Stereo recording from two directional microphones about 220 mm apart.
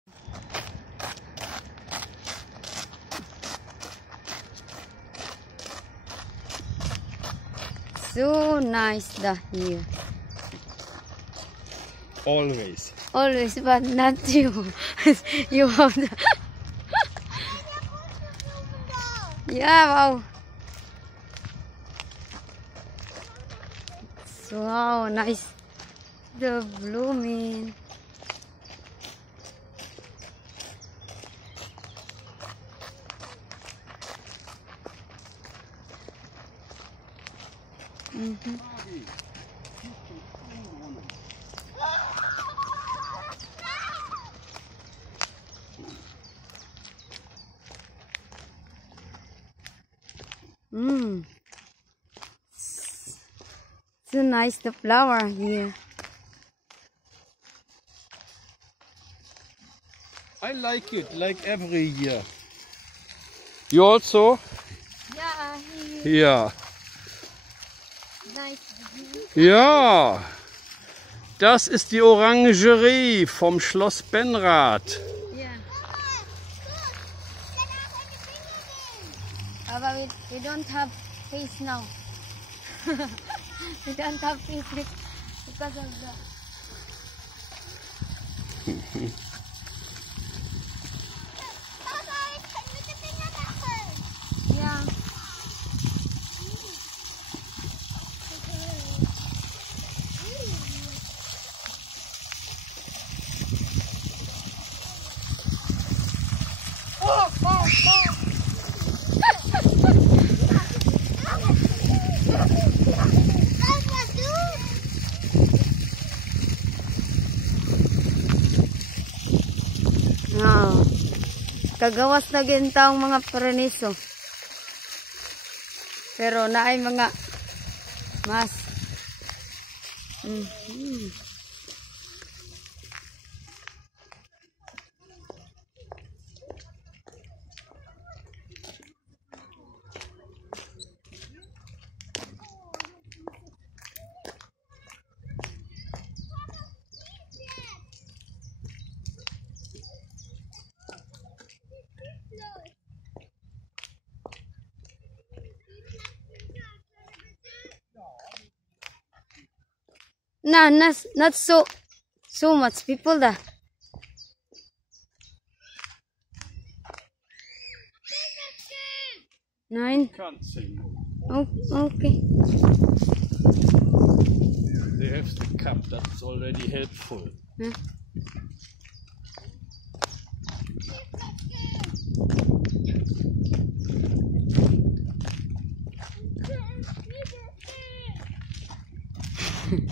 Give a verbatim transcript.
So nice the here. Always. Always, but not you. You have the. Yeah, wow. So wow, nice. The blooming. Mm-hmm. Mm. So nice the flower here. I like it, like every year. You also? Yeah. He... Yeah. Nice. Ja, das ist die Orangerie vom Schloss Benrath. Ja. Aber we, we don't have fish now. We don't have fish because of the... Yeah. Oh, kagawas na gintaong mga pereniso. Pero naay mga mas. Mm-hmm. Nah, not, not so so much people there. Nine. Can't say no. Oh, okay. They have the cup. That's already helpful. Huh?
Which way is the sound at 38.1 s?
45° left (ahead or behind).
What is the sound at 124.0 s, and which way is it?
Splash, 45° left (ahead or behind).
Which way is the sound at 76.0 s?
30° left (ahead or behind).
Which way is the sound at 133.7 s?
5° right (ahead or behind).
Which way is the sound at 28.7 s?
30° left (ahead or behind).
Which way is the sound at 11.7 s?
30° right (ahead or behind).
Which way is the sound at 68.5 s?
45° left (ahead or behind).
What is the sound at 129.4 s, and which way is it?
Splash, 45° left (ahead or behind).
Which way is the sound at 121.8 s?
10° right (ahead or behind).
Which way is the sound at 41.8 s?
30° left (ahead or behind).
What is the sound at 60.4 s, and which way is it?
Speech, 10° left (ahead or behind).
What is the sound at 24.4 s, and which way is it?
Speech, centre (ahead or behind).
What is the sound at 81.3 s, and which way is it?
Speech, 10° right (ahead or behind).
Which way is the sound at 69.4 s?
Centre (ahead or behind).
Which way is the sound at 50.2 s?
5° left (ahead or behind).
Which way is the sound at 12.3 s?
40° left (ahead or behind).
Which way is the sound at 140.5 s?
30° left (ahead or behind).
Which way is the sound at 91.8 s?
Centre (ahead or behind).